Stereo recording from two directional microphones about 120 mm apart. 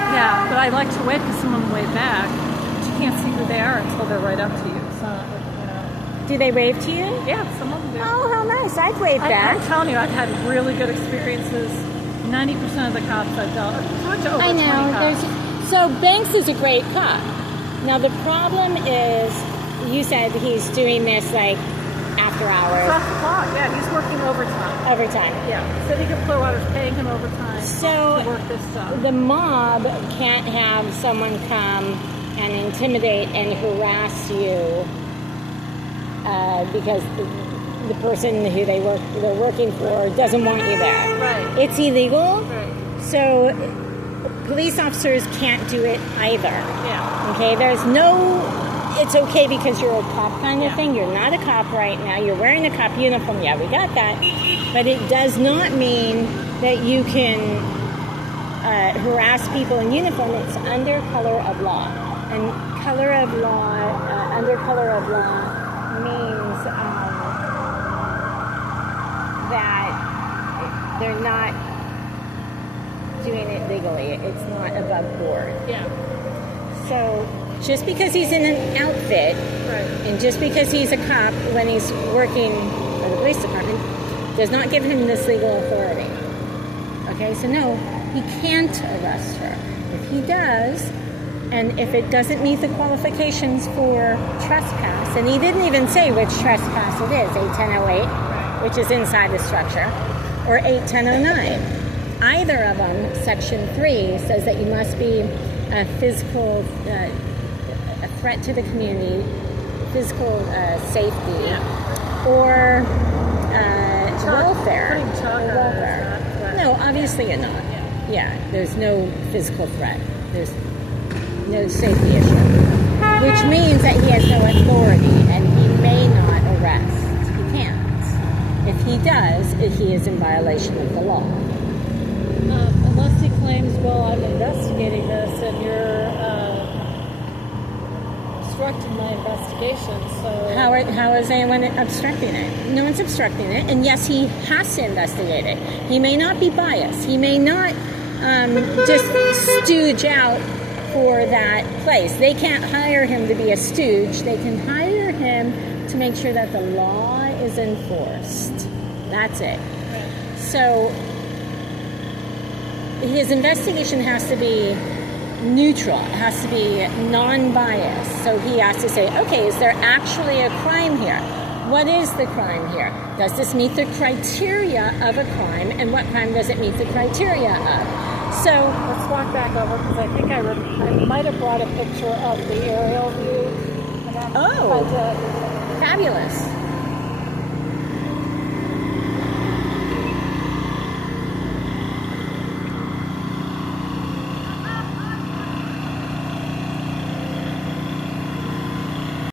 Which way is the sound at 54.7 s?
75° right (ahead or behind).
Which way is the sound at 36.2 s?
50° right (ahead or behind).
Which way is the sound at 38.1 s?
65° right (ahead or behind).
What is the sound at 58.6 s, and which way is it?
Speech, 70° right (ahead or behind).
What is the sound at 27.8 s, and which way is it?
A woman's voice, 60° right (ahead or behind).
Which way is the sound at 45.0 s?
90° right.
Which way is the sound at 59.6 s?
90° right.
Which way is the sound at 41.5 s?
80° right.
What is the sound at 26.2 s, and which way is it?
Speech, 10° right (ahead or behind).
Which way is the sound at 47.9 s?
90° right.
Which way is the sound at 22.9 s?
15° right (ahead or behind).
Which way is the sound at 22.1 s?
55° right (ahead or behind).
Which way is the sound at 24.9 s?
60° right (ahead or behind).